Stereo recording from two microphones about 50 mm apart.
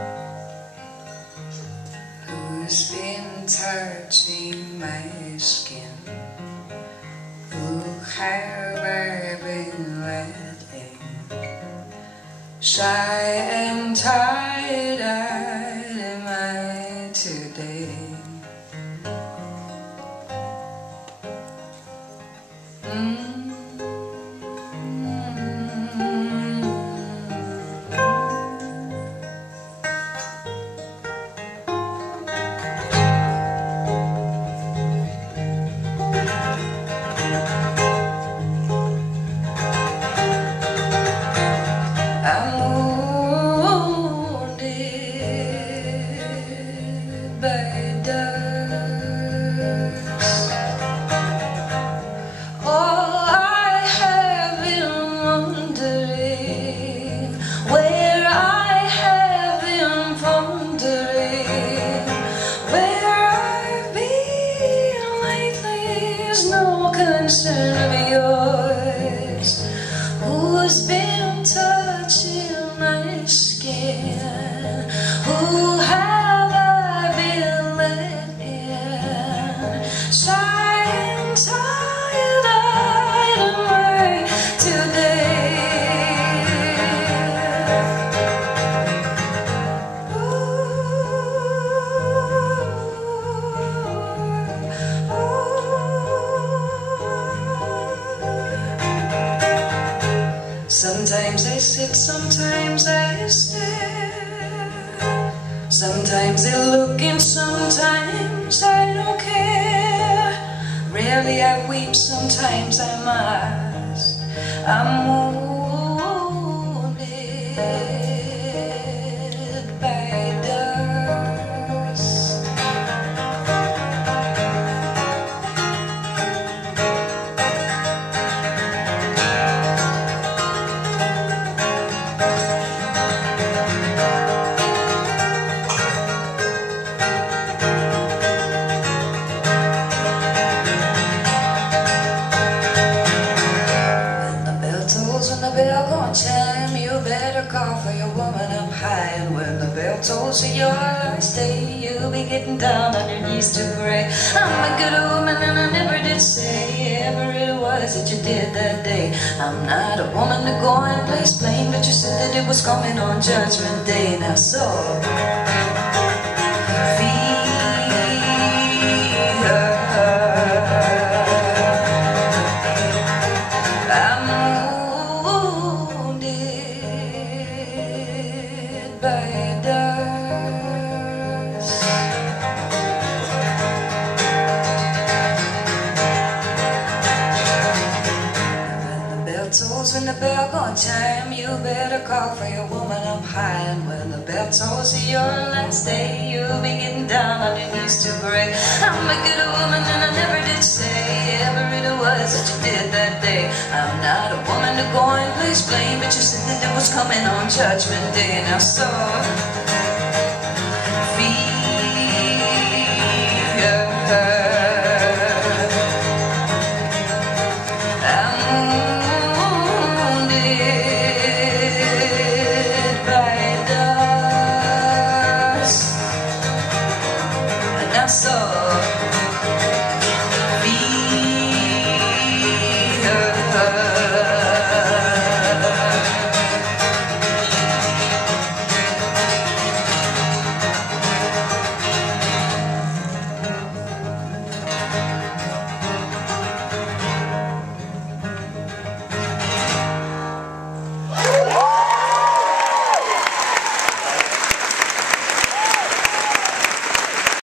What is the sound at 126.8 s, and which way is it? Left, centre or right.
Music, left.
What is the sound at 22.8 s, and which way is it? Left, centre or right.
Music, left.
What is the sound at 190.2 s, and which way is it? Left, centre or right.
Music, left.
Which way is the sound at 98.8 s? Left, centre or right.
Left.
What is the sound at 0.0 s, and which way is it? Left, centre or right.
Music, left.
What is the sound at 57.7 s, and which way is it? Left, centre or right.
Music, left.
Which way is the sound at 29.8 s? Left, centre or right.
Left.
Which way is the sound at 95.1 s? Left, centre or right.
Left.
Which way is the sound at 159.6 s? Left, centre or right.
Left.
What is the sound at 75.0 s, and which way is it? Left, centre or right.
Music, left.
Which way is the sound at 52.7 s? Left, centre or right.
Left.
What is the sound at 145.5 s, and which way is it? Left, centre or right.
Music, left.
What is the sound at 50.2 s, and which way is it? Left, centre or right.
Music, left.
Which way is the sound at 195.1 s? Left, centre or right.
Left.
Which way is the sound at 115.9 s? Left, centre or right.
Left.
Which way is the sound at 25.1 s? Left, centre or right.
Left.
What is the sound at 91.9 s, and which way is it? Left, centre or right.
Music, left.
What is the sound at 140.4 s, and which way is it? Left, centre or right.
Music, left.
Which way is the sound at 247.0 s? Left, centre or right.
Left.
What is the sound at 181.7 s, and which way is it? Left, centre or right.
Music, left.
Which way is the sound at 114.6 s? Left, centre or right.
Left.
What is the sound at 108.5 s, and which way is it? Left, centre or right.
Music, left.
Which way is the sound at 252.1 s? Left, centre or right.
Centre.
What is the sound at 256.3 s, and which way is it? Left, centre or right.
Applause, centre.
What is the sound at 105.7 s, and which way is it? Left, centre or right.
Speech, left.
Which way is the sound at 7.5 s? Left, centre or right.
Left.